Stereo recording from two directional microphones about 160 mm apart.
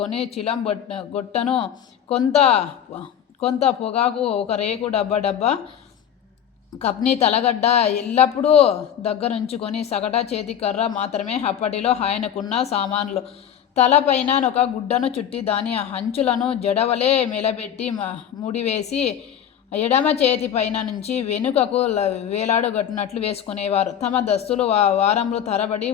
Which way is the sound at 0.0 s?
40° left (ahead or behind).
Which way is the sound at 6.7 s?
40° left (ahead or behind).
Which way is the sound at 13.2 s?
40° left (ahead or behind).